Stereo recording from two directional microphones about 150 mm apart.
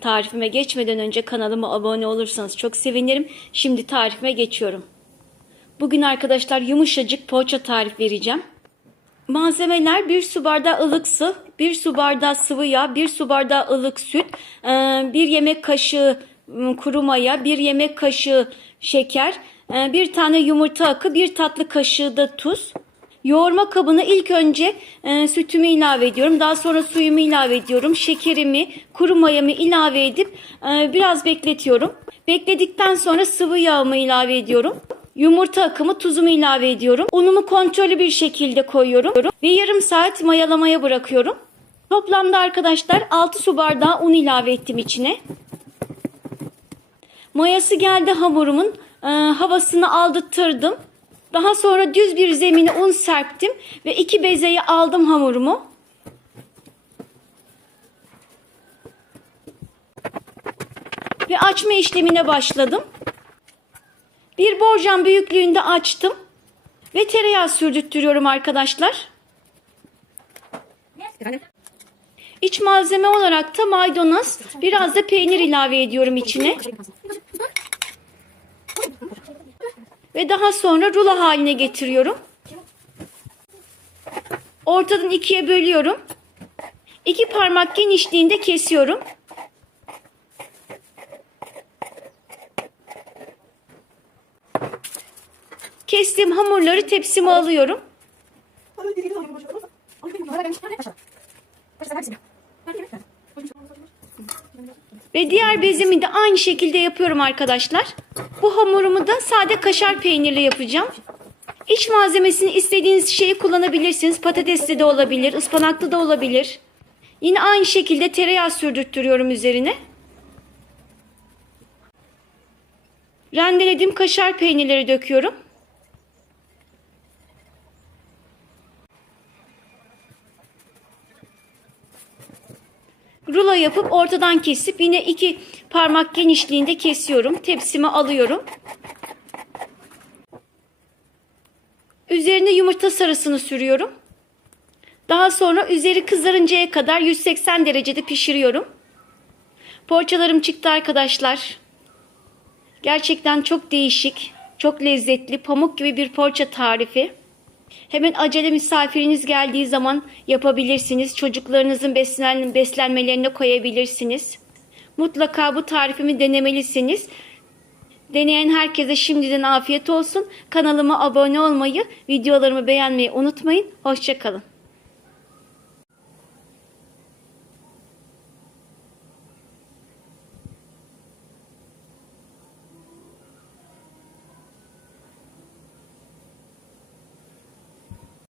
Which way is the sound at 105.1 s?
5° left (ahead or behind).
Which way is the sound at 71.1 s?
85° left.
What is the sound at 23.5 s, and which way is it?
Speech, 10° left (ahead or behind).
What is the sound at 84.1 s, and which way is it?
Speech, centre (ahead or behind).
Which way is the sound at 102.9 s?
20° left (ahead or behind).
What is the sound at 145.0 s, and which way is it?
A woman's voice, 5° left (ahead or behind).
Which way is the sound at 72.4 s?
5° left (ahead or behind).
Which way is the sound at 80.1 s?
5° left (ahead or behind).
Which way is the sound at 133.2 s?
Centre (ahead or behind).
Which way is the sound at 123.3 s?
5° left (ahead or behind).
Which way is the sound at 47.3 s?
10° left (ahead or behind).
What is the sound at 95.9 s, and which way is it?
A woman's voice, 5° left (ahead or behind).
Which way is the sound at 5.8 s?
5° left (ahead or behind).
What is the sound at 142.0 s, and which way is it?
A woman's voice, centre (ahead or behind).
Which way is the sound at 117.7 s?
Centre (ahead or behind).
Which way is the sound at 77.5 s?
Centre (ahead or behind).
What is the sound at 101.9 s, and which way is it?
Speech, 15° left (ahead or behind).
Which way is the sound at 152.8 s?
5° left (ahead or behind).